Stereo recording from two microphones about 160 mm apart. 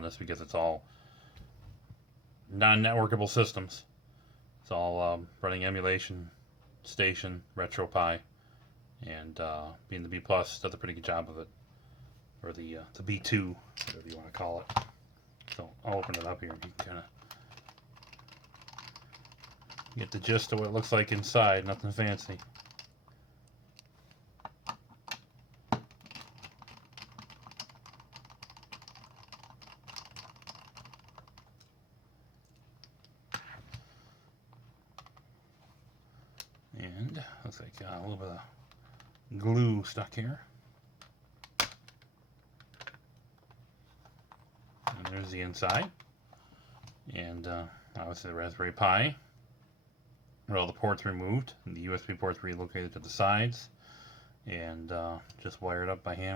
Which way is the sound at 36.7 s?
20° right (ahead or behind).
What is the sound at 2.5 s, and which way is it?
Speech, 30° right (ahead or behind).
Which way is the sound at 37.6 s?
20° right (ahead or behind).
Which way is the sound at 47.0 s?
30° right (ahead or behind).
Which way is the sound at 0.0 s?
30° right (ahead or behind).